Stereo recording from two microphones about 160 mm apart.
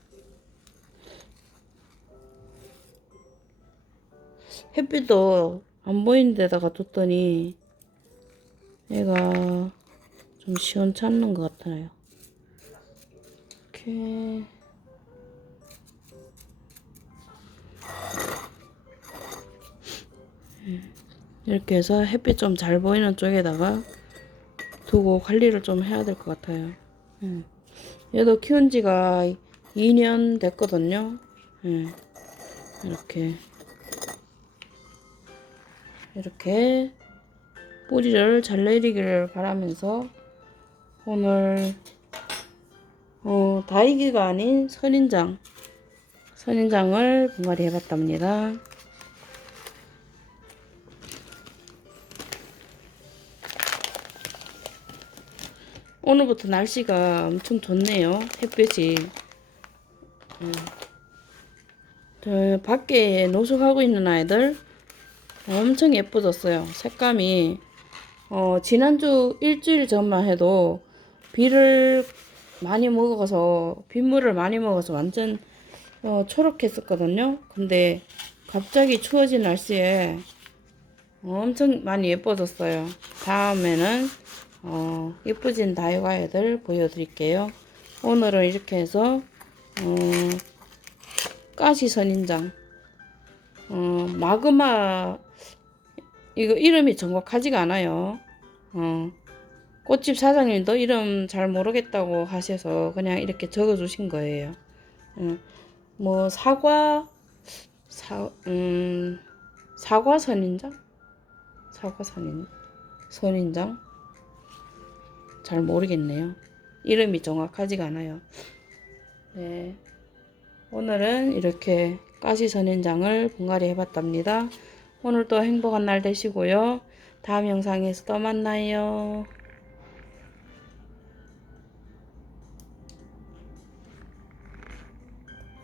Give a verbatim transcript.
햇빛도 안 보이는 데다가 뒀더니 얘가 좀 시원찮는 것 같아요. 이렇게 이렇게 해서 햇빛 좀 잘 보이는 쪽에다가 두고 관리를 좀 해야 될 것 같아요. 얘도 키운 지가 이 년 됐거든요. 이렇게 이렇게 뿌리를 잘 내리기를 바라면서 오늘 어, 다이기가 아닌 선인장 선인장을 분갈이 해봤답니다. 오늘부터 날씨가 엄청 좋네요. 햇빛이 음. 저 밖에 노숙하고 있는 아이들 엄청 예뻐졌어요. 색감이 어, 지난주 일주일 전만 해도 비를 많이 먹어서 빗물을 많이 먹어서 완전 어, 초록했었거든요. 근데 갑자기 추워진 날씨에 엄청 많이 예뻐졌어요. 다음에는 어, 예쁘진 다이과 애들 보여드릴게요. 오늘은 이렇게 해서 어, 가시 선인장 어, 마그마 이거 이름이 정확하지가 않아요. 어, 꽃집 사장님도 이름 잘 모르겠다고 하셔서 그냥 이렇게 적어 주신 거예요. 어, 뭐 사과 사, 음, 사과 선인장? 사과 선인, 선인장? 잘 모르겠네요. 이름이 정확하지가 않아요. 네, 오늘은 이렇게 가시 선인장을 분갈이 해봤답니다. 오늘도 행복한 날 되시고요. 다음 영상에서 또 만나요.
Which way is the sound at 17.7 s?
Centre (ahead or behind).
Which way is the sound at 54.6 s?
30° left (ahead or behind).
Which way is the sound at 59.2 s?
25° left (ahead or behind).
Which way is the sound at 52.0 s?
25° left (ahead or behind).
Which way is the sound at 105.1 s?
15° left (ahead or behind).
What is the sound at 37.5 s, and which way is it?
Speech, 45° left (ahead or behind).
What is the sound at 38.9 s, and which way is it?
Speech, centre (ahead or behind).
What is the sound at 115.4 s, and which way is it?
Speech, 30° left (ahead or behind).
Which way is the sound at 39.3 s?
20° right (ahead or behind).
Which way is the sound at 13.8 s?
25° left (ahead or behind).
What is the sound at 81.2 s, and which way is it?
Speech, centre (ahead or behind).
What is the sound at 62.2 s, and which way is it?
Speech, 10° left (ahead or behind).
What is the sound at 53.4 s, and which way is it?
Crumpling, 20° left (ahead or behind).